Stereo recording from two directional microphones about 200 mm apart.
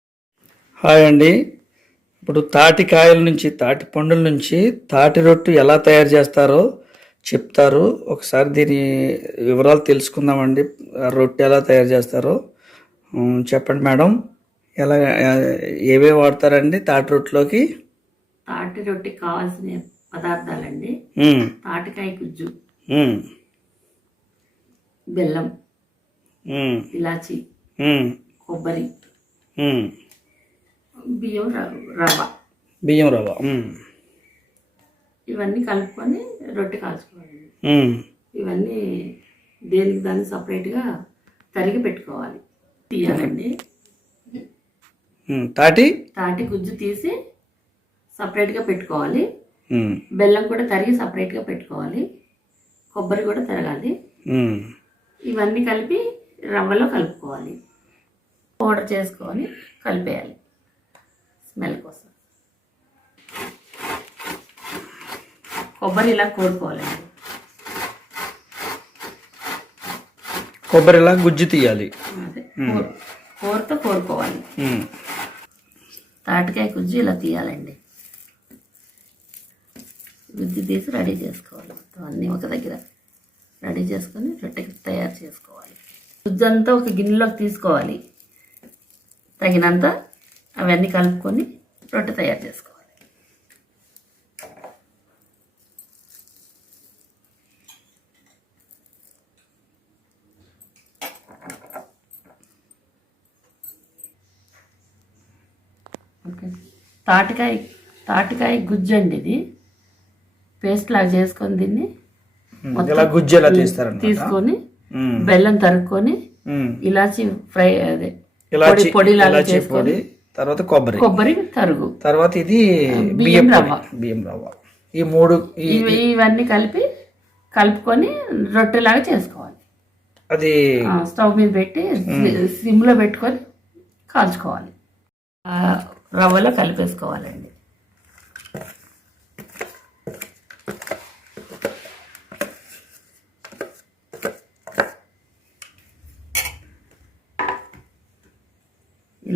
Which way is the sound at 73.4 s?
5° left (ahead or behind).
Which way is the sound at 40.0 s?
5° left (ahead or behind).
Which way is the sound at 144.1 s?
10° right (ahead or behind).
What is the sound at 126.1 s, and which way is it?
Speech, 15° right (ahead or behind).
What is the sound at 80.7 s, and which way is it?
Speech, 5° left (ahead or behind).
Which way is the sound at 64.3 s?
Centre (ahead or behind).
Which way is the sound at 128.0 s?
10° right (ahead or behind).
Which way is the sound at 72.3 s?
Centre (ahead or behind).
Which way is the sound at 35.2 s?
Centre (ahead or behind).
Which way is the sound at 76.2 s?
Centre (ahead or behind).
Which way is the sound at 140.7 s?
Centre (ahead or behind).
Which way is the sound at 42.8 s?
Centre (ahead or behind).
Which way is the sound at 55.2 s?
5° right (ahead or behind).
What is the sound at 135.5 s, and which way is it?
Speech, 25° right (ahead or behind).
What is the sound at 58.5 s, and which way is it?
Speech, 5° right (ahead or behind).